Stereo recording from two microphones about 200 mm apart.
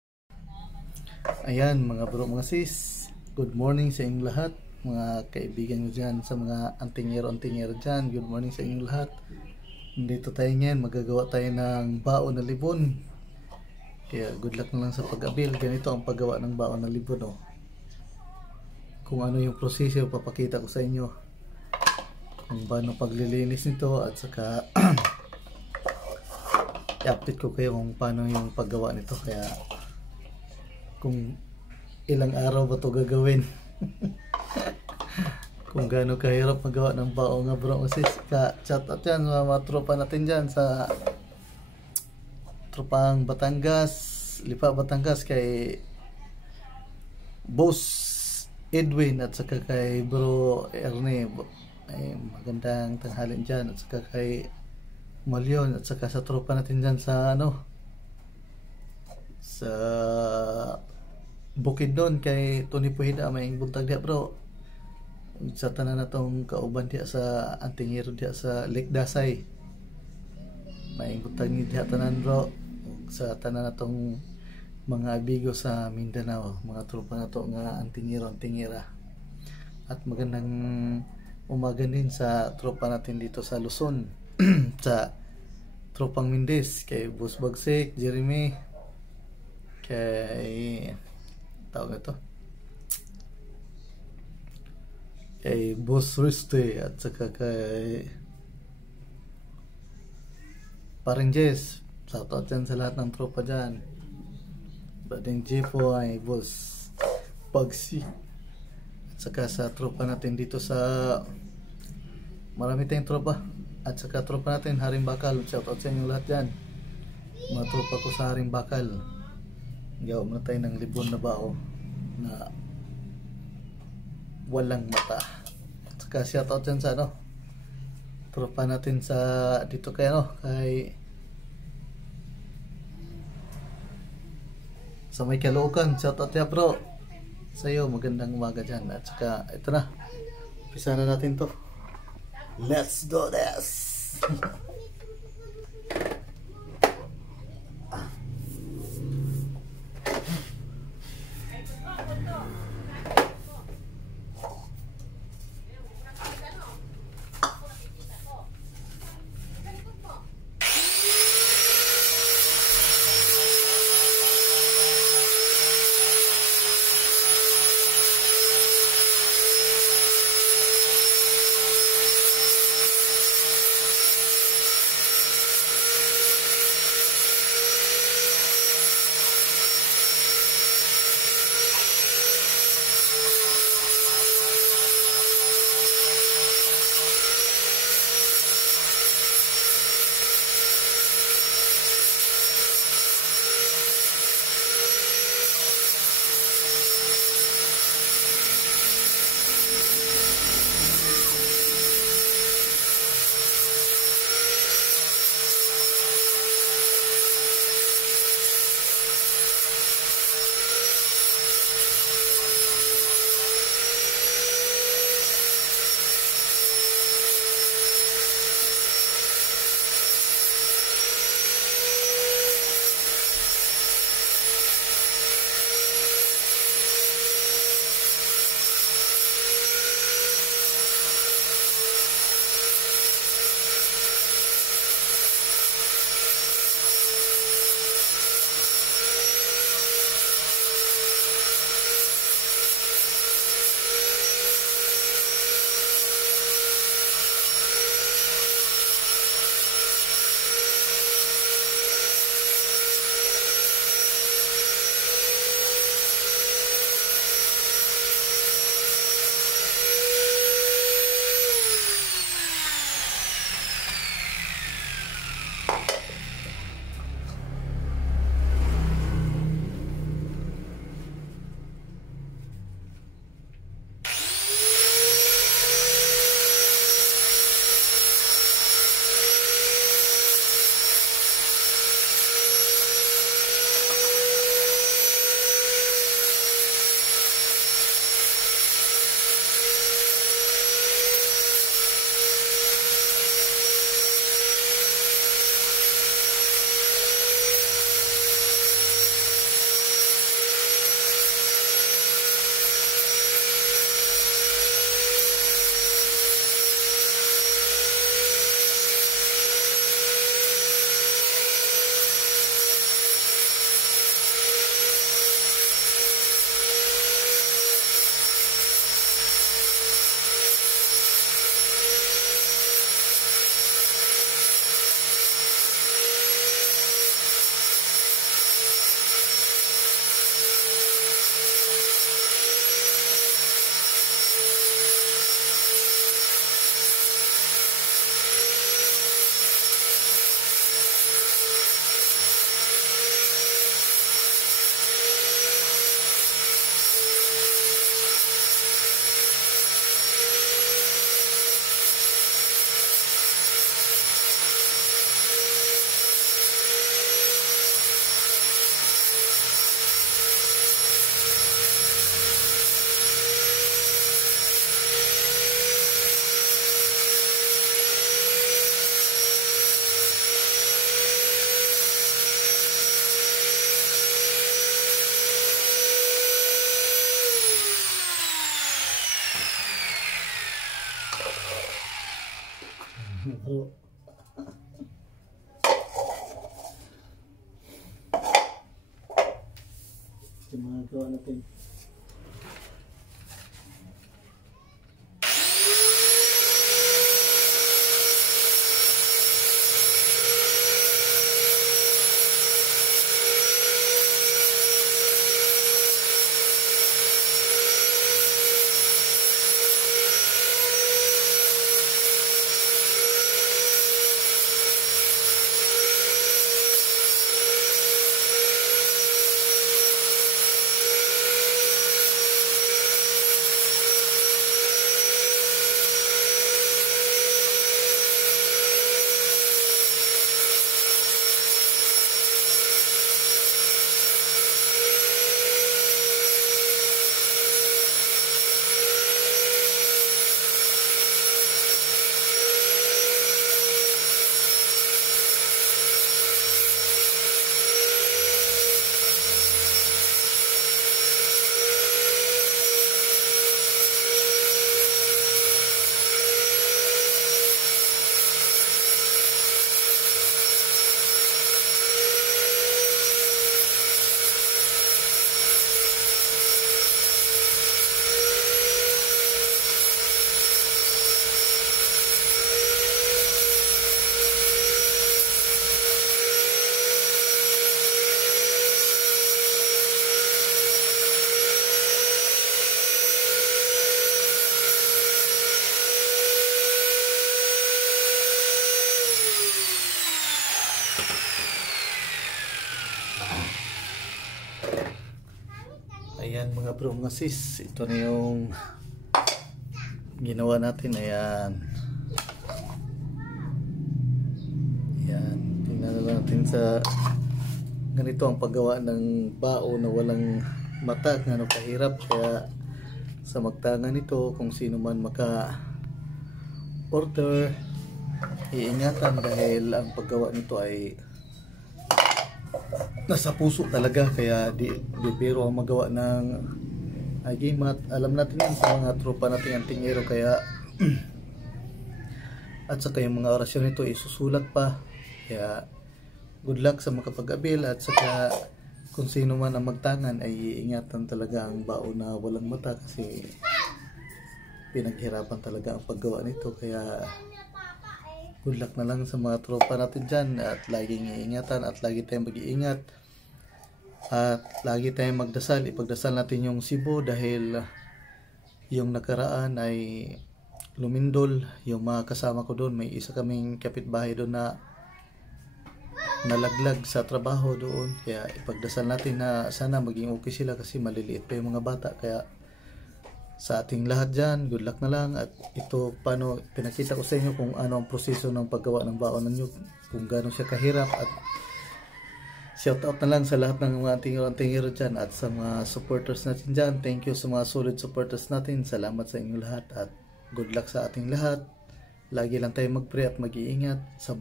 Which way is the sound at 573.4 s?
Centre (ahead or behind).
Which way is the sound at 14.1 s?
5° left (ahead or behind).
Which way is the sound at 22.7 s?
5° left (ahead or behind).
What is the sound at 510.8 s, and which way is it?
Speech, centre (ahead or behind).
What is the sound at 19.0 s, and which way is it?
Speech, 10° left (ahead or behind).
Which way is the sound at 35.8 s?
10° left (ahead or behind).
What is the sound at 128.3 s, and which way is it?
Speech, 5° left (ahead or behind).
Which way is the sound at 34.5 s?
5° left (ahead or behind).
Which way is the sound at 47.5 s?
Centre (ahead or behind).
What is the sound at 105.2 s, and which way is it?
Speech, 10° left (ahead or behind).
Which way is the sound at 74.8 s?
5° left (ahead or behind).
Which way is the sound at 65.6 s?
5° left (ahead or behind).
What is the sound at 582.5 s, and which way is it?
Speech, centre (ahead or behind).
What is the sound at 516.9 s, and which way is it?
Speech, 10° left (ahead or behind).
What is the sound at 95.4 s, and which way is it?
Speech, 5° left (ahead or behind).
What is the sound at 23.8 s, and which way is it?
Speech, 10° left (ahead or behind).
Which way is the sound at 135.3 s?
5° left (ahead or behind).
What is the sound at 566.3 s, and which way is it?
Speech, centre (ahead or behind).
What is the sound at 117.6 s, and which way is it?
Speech, 10° left (ahead or behind).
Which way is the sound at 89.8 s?
5° left (ahead or behind).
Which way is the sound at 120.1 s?
Centre (ahead or behind).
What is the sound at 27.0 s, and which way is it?
Speech, 5° left (ahead or behind).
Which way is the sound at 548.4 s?
10° left (ahead or behind).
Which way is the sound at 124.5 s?
5° left (ahead or behind).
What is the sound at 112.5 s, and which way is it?
Speech, 5° left (ahead or behind).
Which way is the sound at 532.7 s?
5° left (ahead or behind).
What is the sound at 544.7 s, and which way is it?
Speech, 15° left (ahead or behind).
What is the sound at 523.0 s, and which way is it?
Speech, 5° left (ahead or behind).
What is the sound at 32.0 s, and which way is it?
Speech, 10° left (ahead or behind).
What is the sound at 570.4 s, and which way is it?
Speech, centre (ahead or behind).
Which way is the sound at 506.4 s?
10° left (ahead or behind).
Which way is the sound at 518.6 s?
Centre (ahead or behind).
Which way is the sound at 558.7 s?
Centre (ahead or behind).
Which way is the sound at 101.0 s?
5° left (ahead or behind).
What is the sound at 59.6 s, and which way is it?
Speech, 5° left (ahead or behind).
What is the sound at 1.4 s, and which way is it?
Speech, 5° left (ahead or behind).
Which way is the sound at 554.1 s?
5° left (ahead or behind).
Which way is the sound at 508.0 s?
10° left (ahead or behind).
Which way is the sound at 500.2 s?
5° right (ahead or behind).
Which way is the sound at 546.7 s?
10° left (ahead or behind).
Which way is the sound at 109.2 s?
Centre (ahead or behind).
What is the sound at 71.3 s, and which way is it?
Speech, 5° left (ahead or behind).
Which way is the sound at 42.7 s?
5° left (ahead or behind).